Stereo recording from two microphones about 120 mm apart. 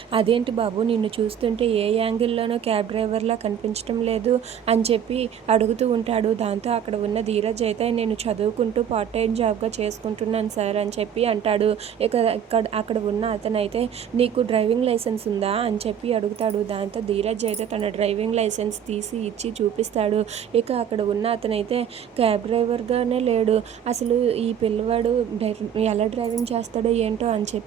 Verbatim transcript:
అదేంటి బాబు, నిన్ను చూస్తుంటే ఏ యాంగిల్లోనో క్యాబ్ డ్రైవర్లా కనిపించడం లేదు అని చెప్పి అడుగుతూ ఉంటాడు. దాంతో అక్కడ ఉన్న ధీరజ్ అయితే నేను చదువుకుంటూ పార్ట్ టైం జాబ్గా చేసుకుంటున్నాను సార్ అని చెప్పి అంటాడు. ఇక ఇక్కడ అక్కడ ఉన్న అతనైతే నీకు డ్రైవింగ్ లైసెన్స్ ఉందా అని చెప్పి అడుగుతాడు. దాంతో ధీరజ్ అయితే తన డ్రైవింగ్ లైసెన్స్ తీసి ఇచ్చి చూపిస్తాడు. ఇక అక్కడ ఉన్న అతనైతే క్యాబ్ డ్రైవర్గానే లేడు, అసలు ఈ పిల్లవాడు ఎలా డ్రైవింగ్ చేస్తాడో ఏంటో అని చెప్పి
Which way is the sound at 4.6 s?
60° right (ahead or behind).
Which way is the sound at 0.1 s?
50° right (ahead or behind).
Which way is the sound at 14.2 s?
55° right (ahead or behind).